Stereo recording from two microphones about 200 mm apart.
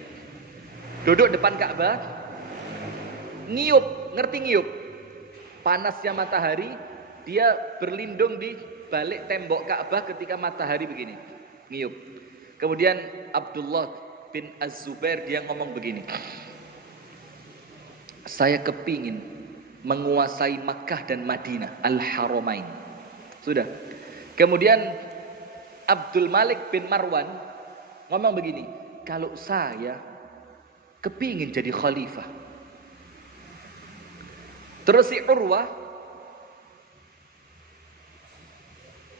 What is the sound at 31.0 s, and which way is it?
A man's voice, 50° right (ahead or behind).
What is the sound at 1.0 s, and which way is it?
A man's voice, 50° right (ahead or behind).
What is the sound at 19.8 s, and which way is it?
A man's voice, 50° right (ahead or behind).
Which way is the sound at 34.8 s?
50° right (ahead or behind).